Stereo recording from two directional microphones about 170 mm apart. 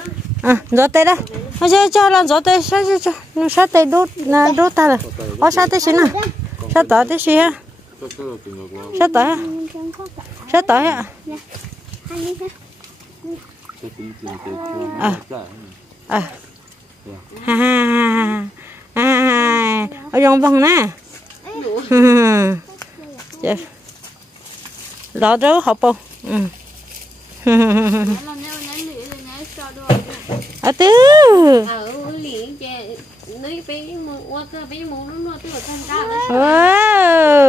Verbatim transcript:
à gió tây đó nó chơi cho là gió tây sao cho nó sát tây đốt đốt ta rồi ó sát tây xin à sát tỏi tây xin ha sát tỏi ha sát tỏi ha à à ha ha ha ở trong vòng nè đó đó học không ở tứ wow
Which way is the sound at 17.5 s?
10° right (ahead or behind).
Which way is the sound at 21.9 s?
15° right (ahead or behind).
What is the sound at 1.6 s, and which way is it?
Speech, centre (ahead or behind).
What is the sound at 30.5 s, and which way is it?
Speech, 25° right (ahead or behind).